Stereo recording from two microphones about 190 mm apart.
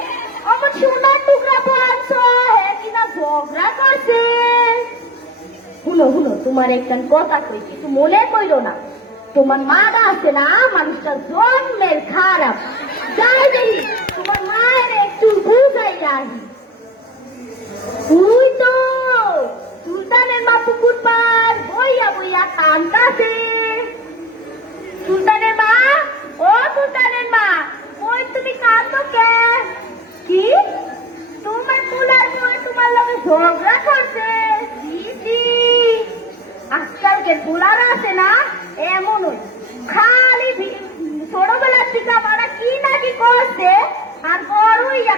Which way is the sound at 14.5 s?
20° left (ahead or behind).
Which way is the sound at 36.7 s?
15° left (ahead or behind).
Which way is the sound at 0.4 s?
20° left (ahead or behind).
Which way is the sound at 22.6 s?
15° left (ahead or behind).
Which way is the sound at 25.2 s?
5° left (ahead or behind).